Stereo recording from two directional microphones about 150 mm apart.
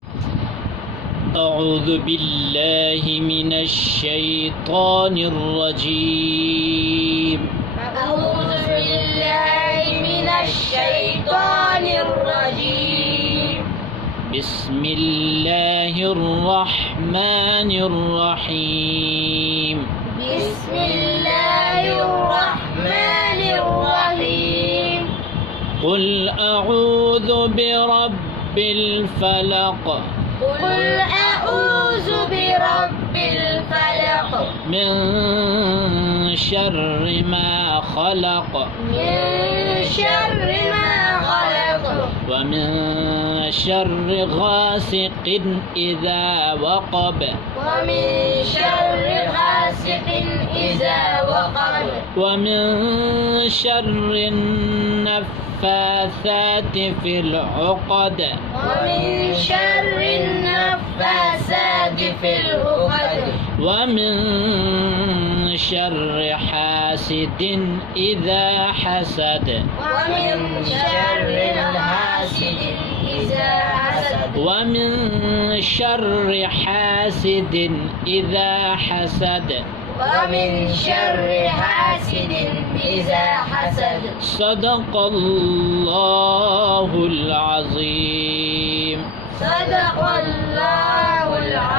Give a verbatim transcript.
أعوذ بالله من الشيطان الرجيم أعوذ بالله من الشيطان الرجيم بسم الله الرحمن الرحيم بسم الله الرحمن الرحيم قل أعوذ برب الفلق قل أعوذ برب الفلق من شر ما خلق من شر ما خلق ومن شر غاسق إذا وقب ومن شر غاسق إذا وقب ومن شر النفاثات في العقد ومن شر النفاثات في العقد ومن شر حاسد إذا حسد ومن شر حاسد إذا حسد ومن شر حاسد إذا حسد ومن شر حاسد إذا حسد صدق الله العظيم صدق الله العظيم.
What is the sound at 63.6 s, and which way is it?
Music, 45° right (ahead or behind).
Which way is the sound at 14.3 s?
45° right (ahead or behind).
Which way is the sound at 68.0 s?
45° right (ahead or behind).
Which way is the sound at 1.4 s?
45° right (ahead or behind).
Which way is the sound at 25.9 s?
45° right (ahead or behind).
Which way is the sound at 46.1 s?
45° right (ahead or behind).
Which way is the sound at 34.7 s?
45° right (ahead or behind).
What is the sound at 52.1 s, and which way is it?
Speech, 45° right (ahead or behind).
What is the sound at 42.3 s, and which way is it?
Mantra, 45° right (ahead or behind).